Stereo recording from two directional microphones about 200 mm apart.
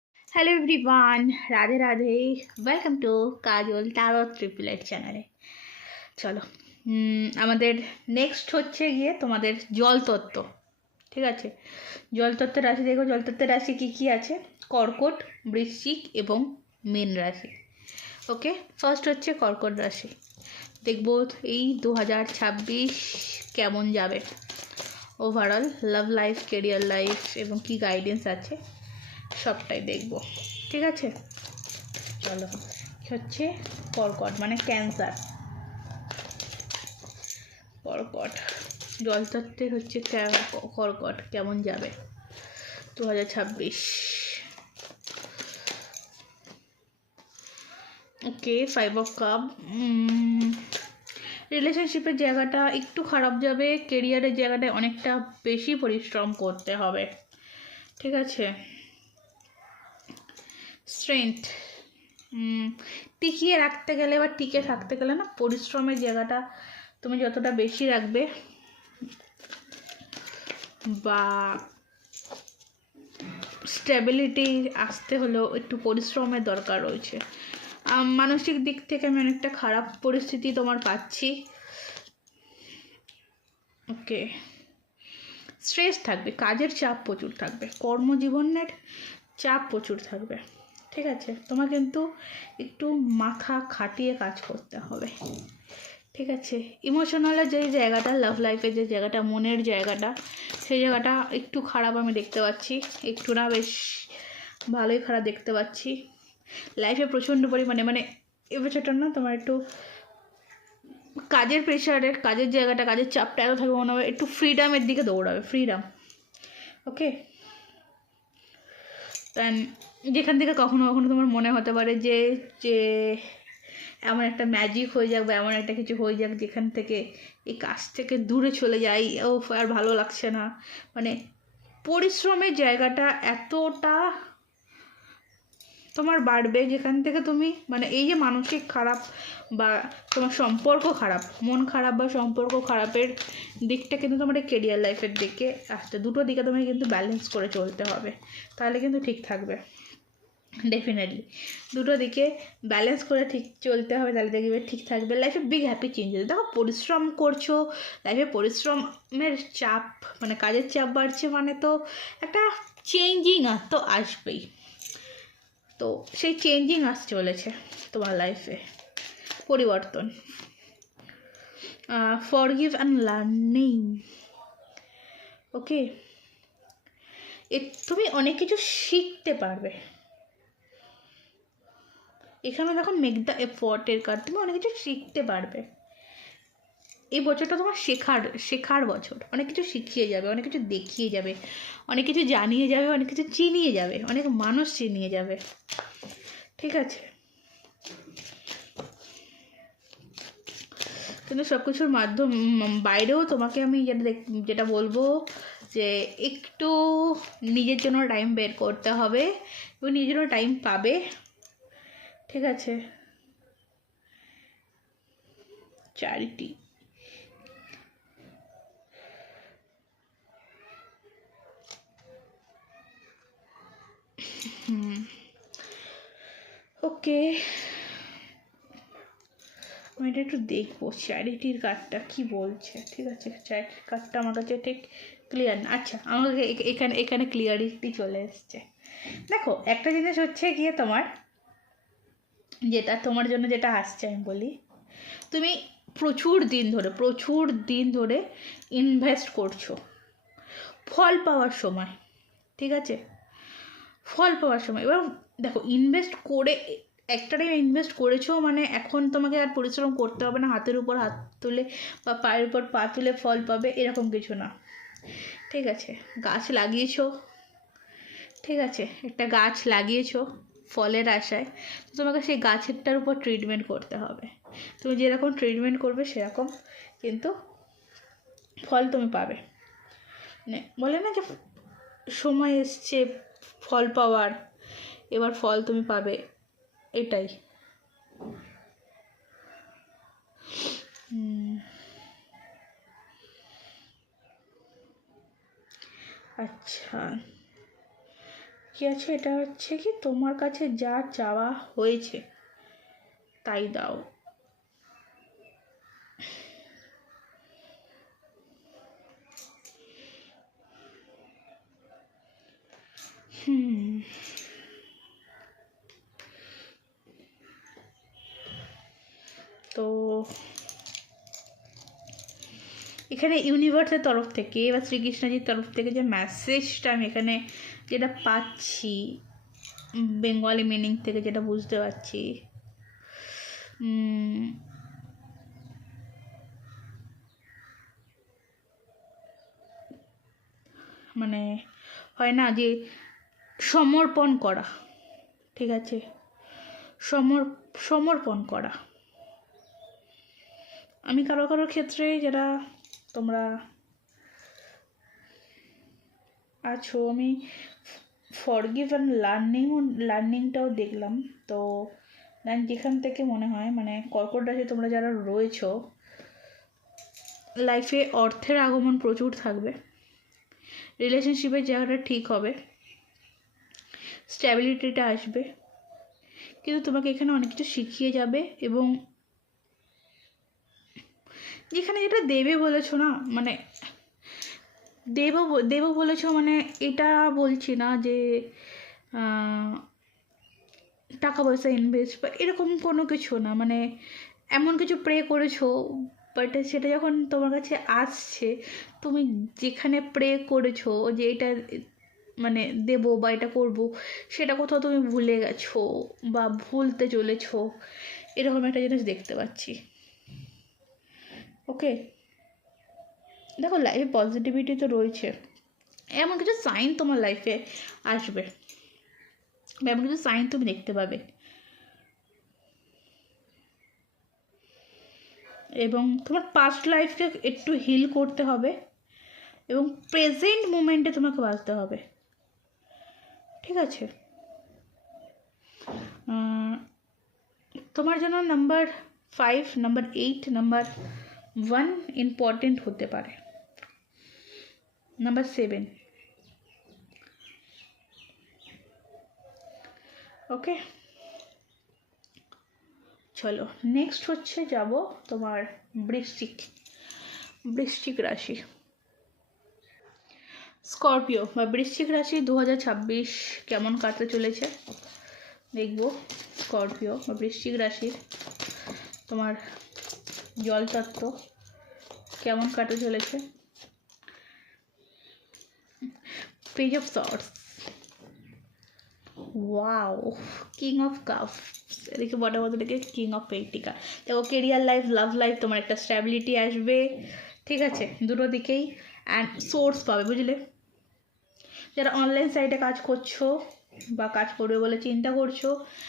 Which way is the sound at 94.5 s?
45° left (ahead or behind).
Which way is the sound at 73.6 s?
45° left (ahead or behind).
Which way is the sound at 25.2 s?
50° left (ahead or behind).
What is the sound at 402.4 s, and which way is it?
Speech, 50° left (ahead or behind).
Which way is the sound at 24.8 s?
25° left (ahead or behind).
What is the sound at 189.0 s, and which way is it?
Speech, 45° left (ahead or behind).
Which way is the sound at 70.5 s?
30° left (ahead or behind).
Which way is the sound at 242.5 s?
45° left (ahead or behind).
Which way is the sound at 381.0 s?
45° left (ahead or behind).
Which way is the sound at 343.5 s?
45° left (ahead or behind).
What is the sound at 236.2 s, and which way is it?
Speech, 45° left (ahead or behind).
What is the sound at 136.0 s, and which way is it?
Speech, 40° left (ahead or behind).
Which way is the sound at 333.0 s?
40° left (ahead or behind).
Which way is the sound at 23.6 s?
50° left (ahead or behind).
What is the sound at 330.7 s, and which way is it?
Speech, 40° left (ahead or behind).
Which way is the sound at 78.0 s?
45° left (ahead or behind).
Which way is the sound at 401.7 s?
45° left (ahead or behind).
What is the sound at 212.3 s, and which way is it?
Speech, 35° left (ahead or behind).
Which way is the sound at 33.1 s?
45° left (ahead or behind).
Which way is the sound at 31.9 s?
25° left (ahead or behind).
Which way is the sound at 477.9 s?
20° left (ahead or behind).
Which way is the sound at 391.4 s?
50° left (ahead or behind).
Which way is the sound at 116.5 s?
40° left (ahead or behind).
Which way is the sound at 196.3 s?
35° left (ahead or behind).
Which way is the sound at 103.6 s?
40° left (ahead or behind).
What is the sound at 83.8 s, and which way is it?
Speech, 40° left (ahead or behind).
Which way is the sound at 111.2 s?
40° left (ahead or behind).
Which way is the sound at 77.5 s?
25° left (ahead or behind).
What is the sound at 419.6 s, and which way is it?
Speech, 40° left (ahead or behind).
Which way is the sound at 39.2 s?
50° left (ahead or behind).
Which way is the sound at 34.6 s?
45° left (ahead or behind).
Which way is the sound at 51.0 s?
50° left (ahead or behind).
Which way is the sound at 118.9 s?
40° left (ahead or behind).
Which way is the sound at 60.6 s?
40° left (ahead or behind).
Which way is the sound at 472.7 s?
50° left (ahead or behind).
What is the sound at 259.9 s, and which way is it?
A woman's voice, 45° left (ahead or behind).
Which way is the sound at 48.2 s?
55° left (ahead or behind).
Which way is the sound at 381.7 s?
45° left (ahead or behind).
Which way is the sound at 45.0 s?
30° left (ahead or behind).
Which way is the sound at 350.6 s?
40° left (ahead or behind).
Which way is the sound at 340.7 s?
40° left (ahead or behind).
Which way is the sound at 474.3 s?
55° left (ahead or behind).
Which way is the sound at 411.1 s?
40° left (ahead or behind).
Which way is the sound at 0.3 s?
40° left (ahead or behind).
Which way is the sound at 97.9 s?
30° left (ahead or behind).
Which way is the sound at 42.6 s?
45° left (ahead or behind).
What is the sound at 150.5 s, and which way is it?
A woman's voice, 50° left (ahead or behind).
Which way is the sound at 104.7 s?
45° left (ahead or behind).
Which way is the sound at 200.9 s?
40° left (ahead or behind).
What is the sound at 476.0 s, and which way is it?
A woman's voice, 55° left (ahead or behind).